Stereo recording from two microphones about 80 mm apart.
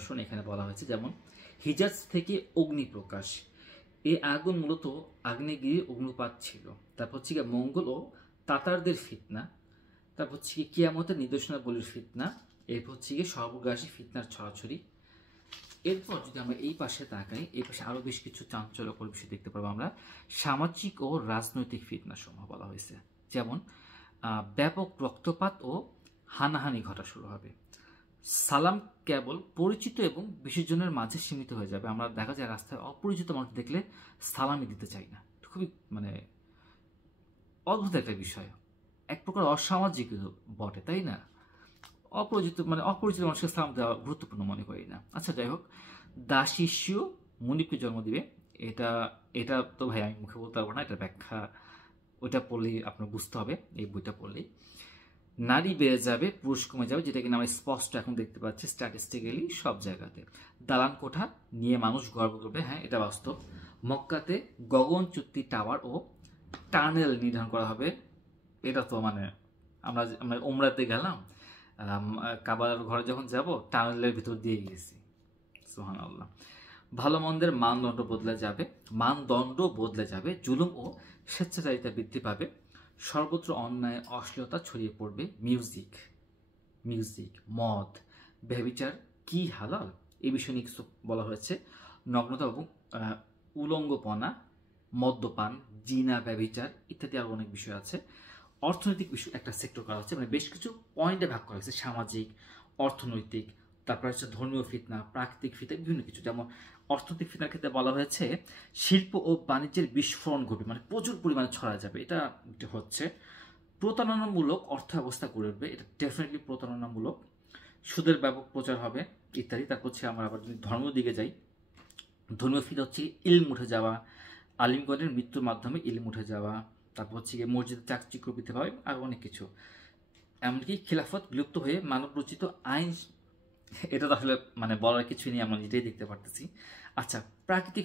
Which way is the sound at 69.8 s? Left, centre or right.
Left.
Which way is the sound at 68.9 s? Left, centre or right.
Left.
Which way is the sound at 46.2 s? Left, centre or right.
Left.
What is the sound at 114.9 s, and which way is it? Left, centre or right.
Speech, left.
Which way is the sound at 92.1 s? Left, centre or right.
Left.